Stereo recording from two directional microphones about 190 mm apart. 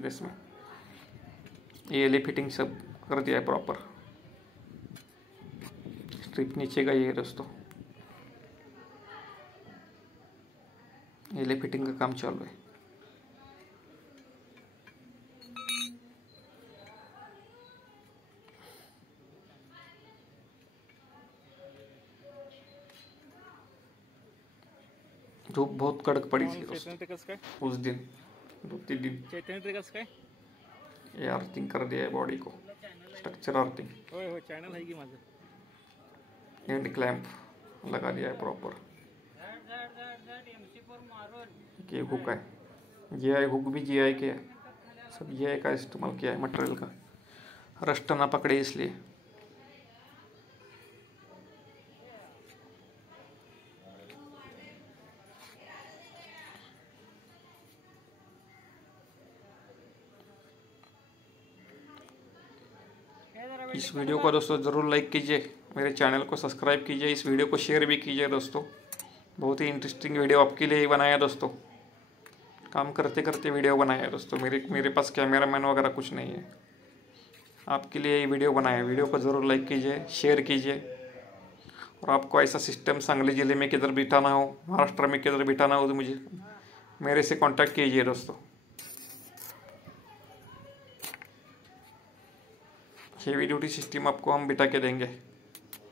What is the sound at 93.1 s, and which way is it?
Speech, 10° left (ahead or behind).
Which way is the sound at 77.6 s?
5° left (ahead or behind).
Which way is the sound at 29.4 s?
5° right (ahead or behind).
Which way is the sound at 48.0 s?
5° left (ahead or behind).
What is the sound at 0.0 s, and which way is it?
Speech, centre (ahead or behind).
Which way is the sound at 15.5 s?
Centre (ahead or behind).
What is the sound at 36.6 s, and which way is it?
Speech, 5° left (ahead or behind).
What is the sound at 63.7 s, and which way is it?
A man's voice, 5° left (ahead or behind).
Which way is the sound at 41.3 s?
5° right (ahead or behind).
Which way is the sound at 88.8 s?
20° left (ahead or behind).